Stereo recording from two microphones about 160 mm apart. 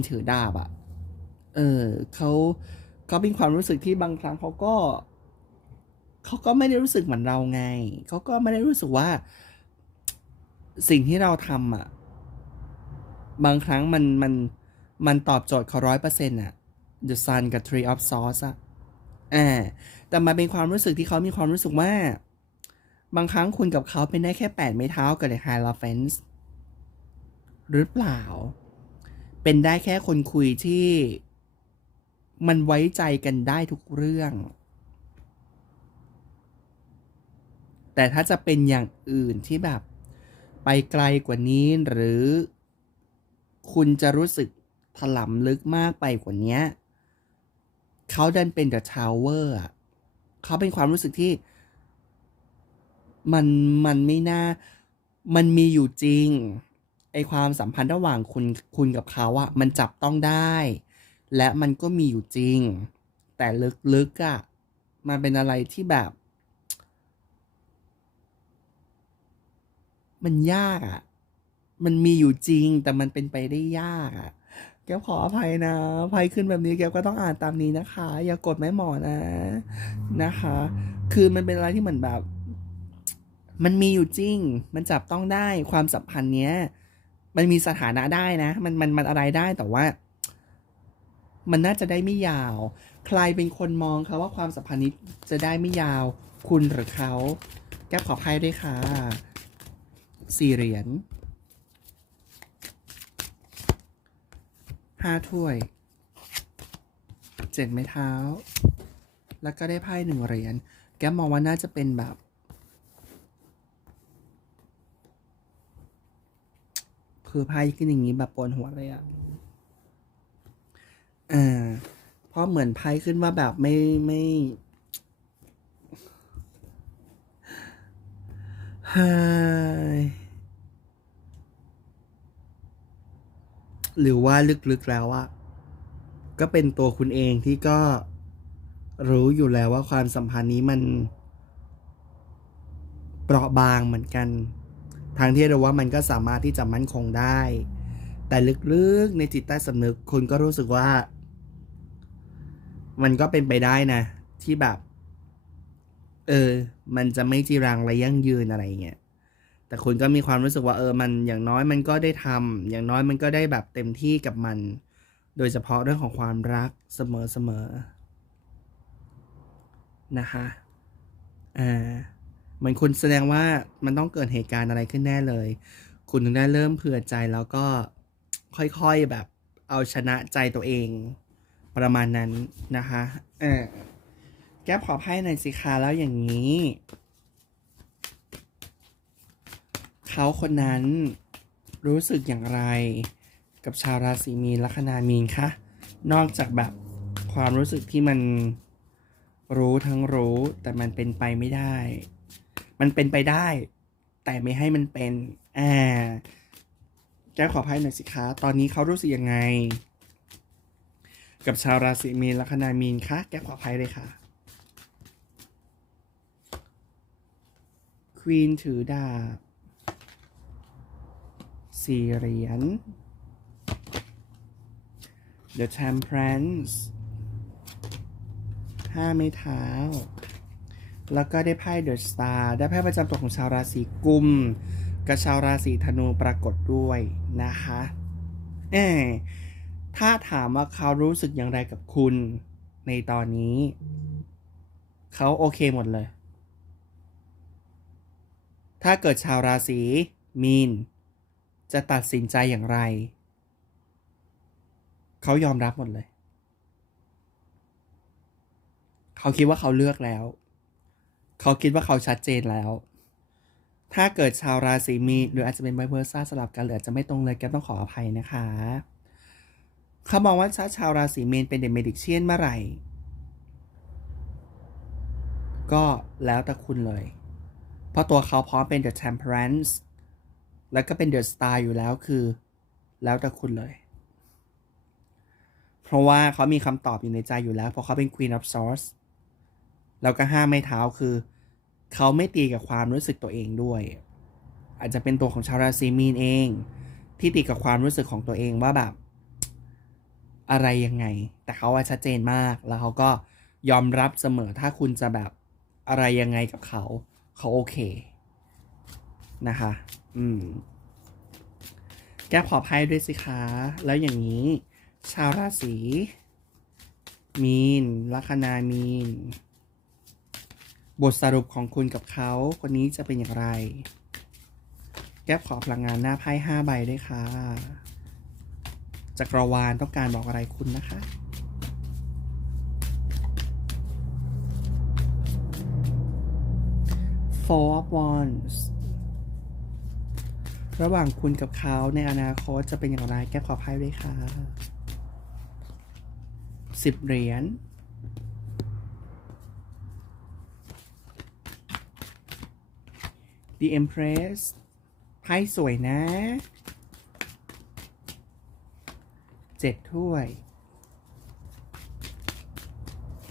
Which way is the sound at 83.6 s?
55° left (ahead or behind).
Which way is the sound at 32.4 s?
55° left (ahead or behind).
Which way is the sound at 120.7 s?
80° left.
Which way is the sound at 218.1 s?
50° left (ahead or behind).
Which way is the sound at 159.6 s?
75° left (ahead or behind).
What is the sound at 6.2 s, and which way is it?
Speech, 50° left (ahead or behind).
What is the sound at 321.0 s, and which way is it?
Speech, 60° left (ahead or behind).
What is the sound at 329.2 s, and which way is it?
Speech, 55° left (ahead or behind).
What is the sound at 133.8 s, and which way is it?
Speech, 75° left (ahead or behind).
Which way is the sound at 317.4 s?
60° left (ahead or behind).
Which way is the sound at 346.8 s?
55° left (ahead or behind).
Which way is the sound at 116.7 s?
75° left (ahead or behind).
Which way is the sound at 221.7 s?
60° left (ahead or behind).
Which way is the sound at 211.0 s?
60° left (ahead or behind).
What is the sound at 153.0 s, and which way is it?
A man's voice, 70° left (ahead or behind).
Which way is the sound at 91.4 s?
55° left (ahead or behind).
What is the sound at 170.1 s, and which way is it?
Speech, 85° left.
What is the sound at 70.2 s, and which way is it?
Speech, 55° left (ahead or behind).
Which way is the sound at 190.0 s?
55° left (ahead or behind).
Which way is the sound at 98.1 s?
60° left (ahead or behind).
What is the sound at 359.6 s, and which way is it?
Speech, 55° left (ahead or behind).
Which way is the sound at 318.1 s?
60° left (ahead or behind).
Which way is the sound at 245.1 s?
55° left (ahead or behind).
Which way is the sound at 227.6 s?
30° left (ahead or behind).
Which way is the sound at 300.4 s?
55° left (ahead or behind).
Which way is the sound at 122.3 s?
75° left (ahead or behind).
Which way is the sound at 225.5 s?
50° left (ahead or behind).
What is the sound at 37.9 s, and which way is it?
Speech, 60° left (ahead or behind).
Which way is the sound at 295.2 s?
55° left (ahead or behind).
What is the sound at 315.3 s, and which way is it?
Speech, 55° left (ahead or behind).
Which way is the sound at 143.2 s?
80° left.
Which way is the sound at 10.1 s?
55° left (ahead or behind).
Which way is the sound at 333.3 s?
35° left (ahead or behind).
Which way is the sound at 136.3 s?
70° left (ahead or behind).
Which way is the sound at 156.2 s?
75° left (ahead or behind).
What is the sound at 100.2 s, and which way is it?
Speech, 60° left (ahead or behind).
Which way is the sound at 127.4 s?
70° left (ahead or behind).